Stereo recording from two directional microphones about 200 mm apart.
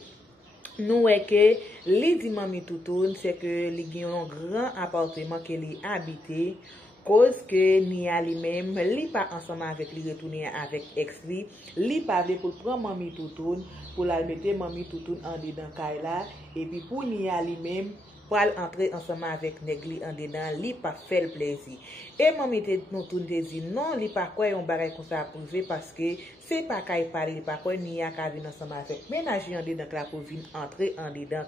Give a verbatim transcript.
nous est que li di mami toutoune c'est que li gen un grand appartement que li habité cause que ni a li même li pas ensemble avec li retourner avec ex li li pas veut pour prendre mami toutoune pour la mettre mami toutoune en dedans kay là et puis pour ni a li même pour entrer ensemble avec nègli en dedans li pas fait plaisir et mami toutoune te dit non li pas quoi on bagay comme ça privé parce que c'est pas kay parler pas quoi ni a ka venir ensemble avec ménager en dedans là pour venir entrer en dedans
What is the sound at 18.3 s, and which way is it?
Speech, centre (ahead or behind).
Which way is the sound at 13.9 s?
5° right (ahead or behind).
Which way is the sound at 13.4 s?
20° right (ahead or behind).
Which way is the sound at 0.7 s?
10° left (ahead or behind).